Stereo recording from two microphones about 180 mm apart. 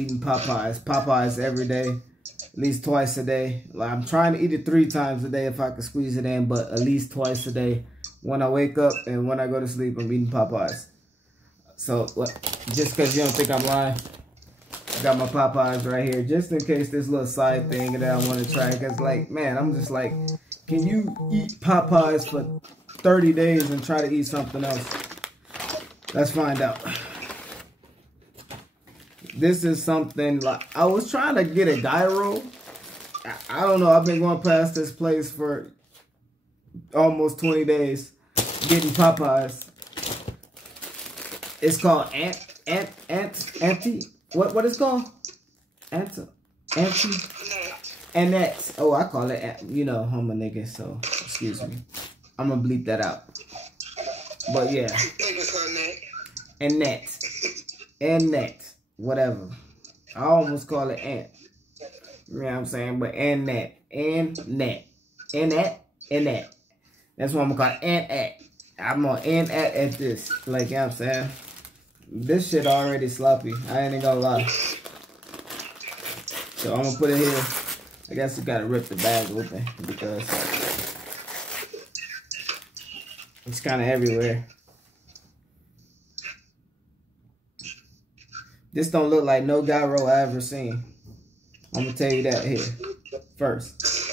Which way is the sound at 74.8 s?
Centre (ahead or behind).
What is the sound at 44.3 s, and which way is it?
Speech, 5° right (ahead or behind).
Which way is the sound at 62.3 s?
5° right (ahead or behind).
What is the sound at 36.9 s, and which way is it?
Speech, centre (ahead or behind).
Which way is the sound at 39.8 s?
25° left (ahead or behind).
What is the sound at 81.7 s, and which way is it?
Bathtub, 35° right (ahead or behind).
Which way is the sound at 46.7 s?
35° right (ahead or behind).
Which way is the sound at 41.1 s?
5° left (ahead or behind).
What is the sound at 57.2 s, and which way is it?
Music, 40° right (ahead or behind).